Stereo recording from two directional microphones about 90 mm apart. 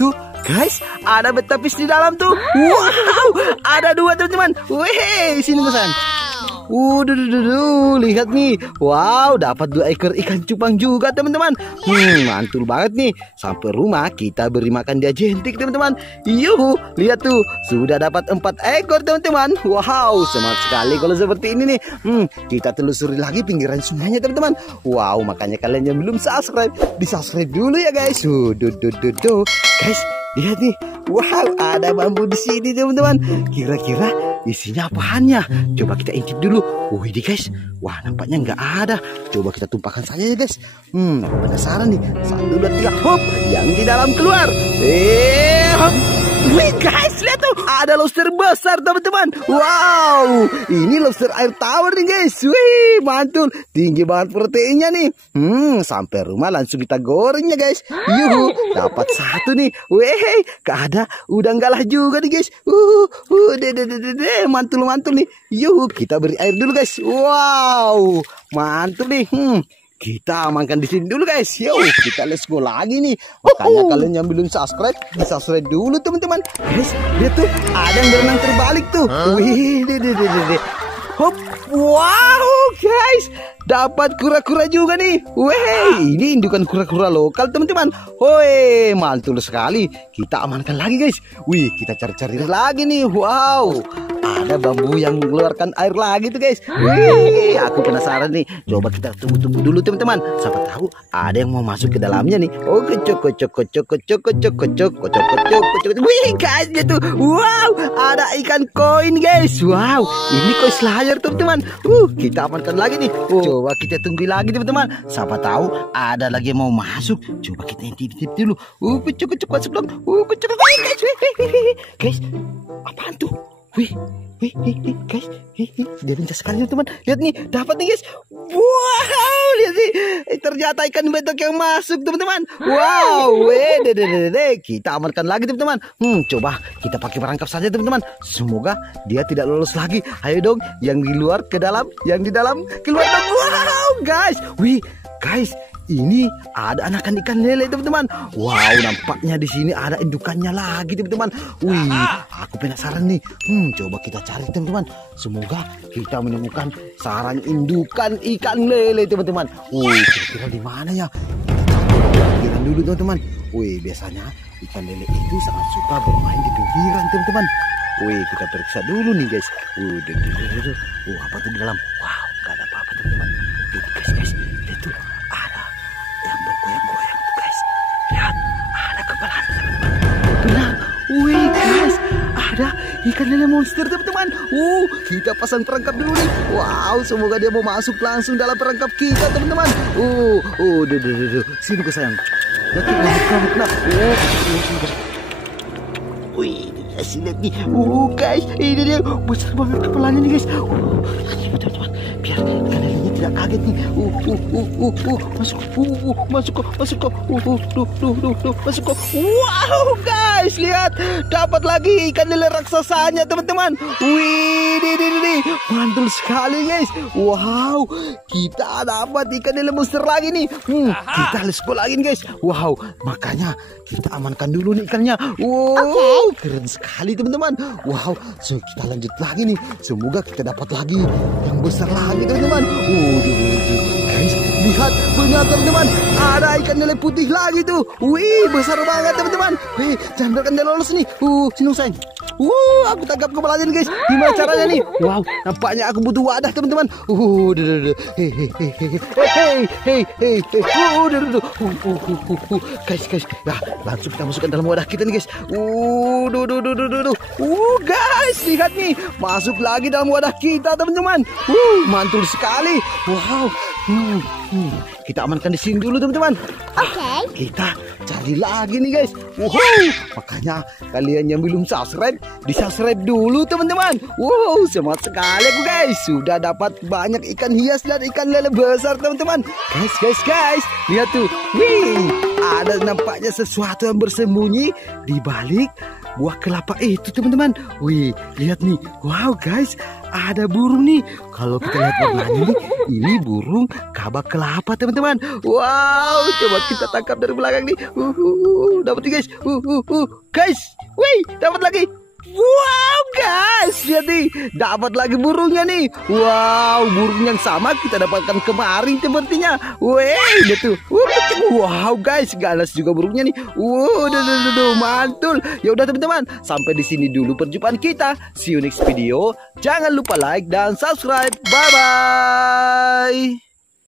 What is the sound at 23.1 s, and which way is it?
Speech, 40° right (ahead or behind).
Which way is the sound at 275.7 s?
15° right (ahead or behind).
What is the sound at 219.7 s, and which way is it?
Speech, 15° right (ahead or behind).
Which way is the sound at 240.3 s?
45° right (ahead or behind).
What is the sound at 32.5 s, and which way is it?
Music, 30° right (ahead or behind).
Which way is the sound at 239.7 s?
55° right (ahead or behind).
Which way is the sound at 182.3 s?
15° right (ahead or behind).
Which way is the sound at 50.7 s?
35° right (ahead or behind).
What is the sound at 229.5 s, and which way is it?
Speech, 35° right (ahead or behind).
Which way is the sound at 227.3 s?
70° right (ahead or behind).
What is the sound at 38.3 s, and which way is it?
Speech, 15° right (ahead or behind).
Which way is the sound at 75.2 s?
35° right (ahead or behind).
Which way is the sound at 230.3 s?
55° right (ahead or behind).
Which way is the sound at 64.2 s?
25° right (ahead or behind).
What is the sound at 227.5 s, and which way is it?
Speech, 45° right (ahead or behind).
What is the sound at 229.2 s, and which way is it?
Speech, 50° right (ahead or behind).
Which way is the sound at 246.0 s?
35° right (ahead or behind).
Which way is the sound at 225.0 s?
10° right (ahead or behind).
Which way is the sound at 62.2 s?
60° right (ahead or behind).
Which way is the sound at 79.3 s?
30° right (ahead or behind).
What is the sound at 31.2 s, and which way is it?
Speech, 35° right (ahead or behind).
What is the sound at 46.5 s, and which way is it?
Speech, 25° right (ahead or behind).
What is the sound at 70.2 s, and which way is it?
Speech, 25° right (ahead or behind).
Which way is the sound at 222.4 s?
25° left (ahead or behind).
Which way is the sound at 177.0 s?
30° right (ahead or behind).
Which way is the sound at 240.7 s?
55° right (ahead or behind).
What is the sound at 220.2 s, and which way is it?
Music, centre (ahead or behind).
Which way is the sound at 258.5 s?
20° right (ahead or behind).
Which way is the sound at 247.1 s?
55° right (ahead or behind).